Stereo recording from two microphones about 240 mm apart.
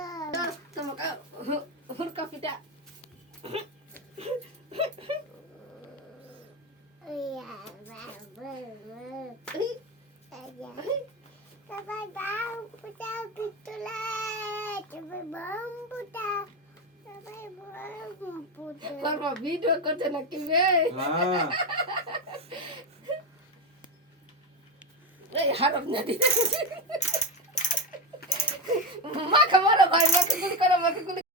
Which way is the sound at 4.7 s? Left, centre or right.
Right.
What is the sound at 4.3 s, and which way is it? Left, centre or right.
Whimper, right.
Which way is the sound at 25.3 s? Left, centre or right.
Right.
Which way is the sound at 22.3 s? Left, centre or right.
Right.